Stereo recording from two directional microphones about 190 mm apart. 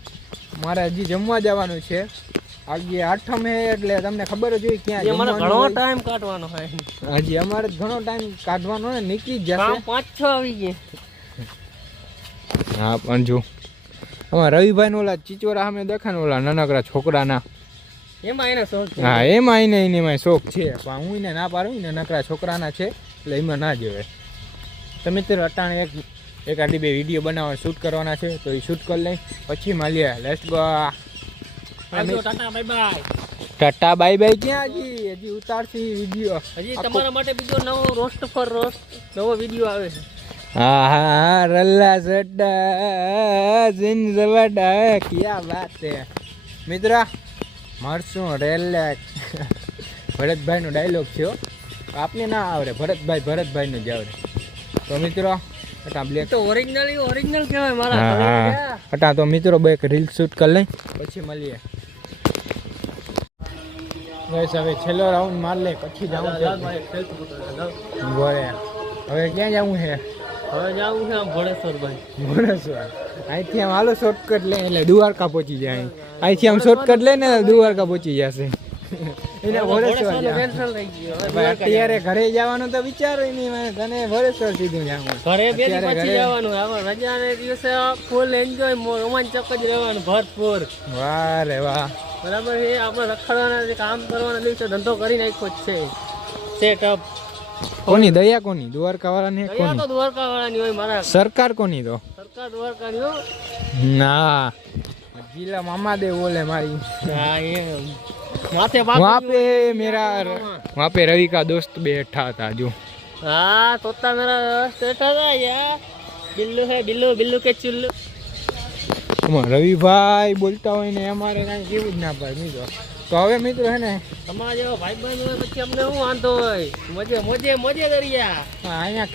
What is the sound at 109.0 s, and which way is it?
Speech, 15° left (ahead or behind).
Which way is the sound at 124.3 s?
40° left (ahead or behind).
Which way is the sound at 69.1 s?
15° right (ahead or behind).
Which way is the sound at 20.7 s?
20° left (ahead or behind).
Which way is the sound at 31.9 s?
25° right (ahead or behind).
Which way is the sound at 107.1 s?
40° right (ahead or behind).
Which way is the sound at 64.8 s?
Centre (ahead or behind).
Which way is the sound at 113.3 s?
20° right (ahead or behind).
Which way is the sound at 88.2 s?
15° right (ahead or behind).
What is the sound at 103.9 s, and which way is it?
Speech, 25° left (ahead or behind).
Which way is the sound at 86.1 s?
30° right (ahead or behind).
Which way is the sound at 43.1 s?
10° right (ahead or behind).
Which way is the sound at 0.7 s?
10° left (ahead or behind).